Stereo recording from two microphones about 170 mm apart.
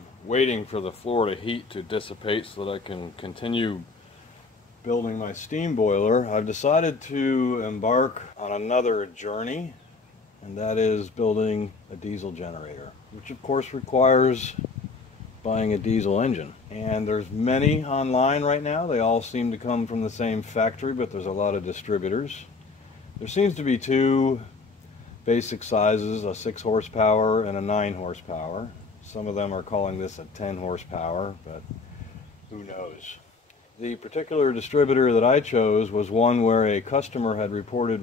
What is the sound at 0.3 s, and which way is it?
Speech, 40° left (ahead or behind).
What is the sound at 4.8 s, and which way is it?
Speech, 50° left (ahead or behind).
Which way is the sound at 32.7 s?
45° left (ahead or behind).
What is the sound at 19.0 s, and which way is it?
Speech, 40° left (ahead or behind).